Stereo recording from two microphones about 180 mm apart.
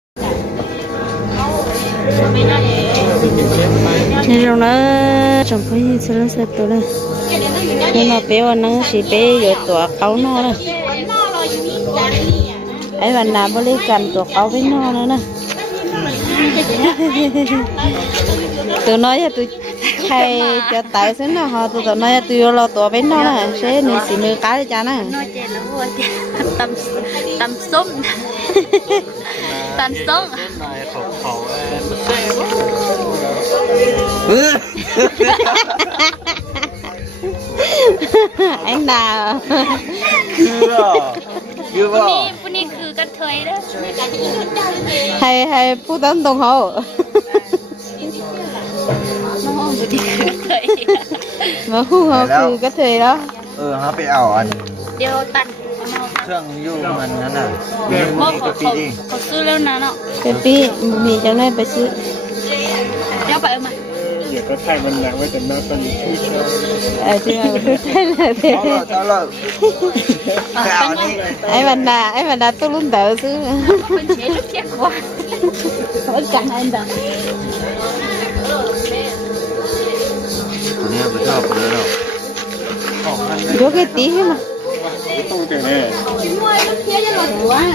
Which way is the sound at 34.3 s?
20° right (ahead or behind).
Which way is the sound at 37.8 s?
10° right (ahead or behind).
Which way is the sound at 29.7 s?
20° left (ahead or behind).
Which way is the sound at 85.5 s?
30° left (ahead or behind).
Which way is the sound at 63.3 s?
35° left (ahead or behind).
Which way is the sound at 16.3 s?
25° left (ahead or behind).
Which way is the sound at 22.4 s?
Centre (ahead or behind).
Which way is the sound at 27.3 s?
10° left (ahead or behind).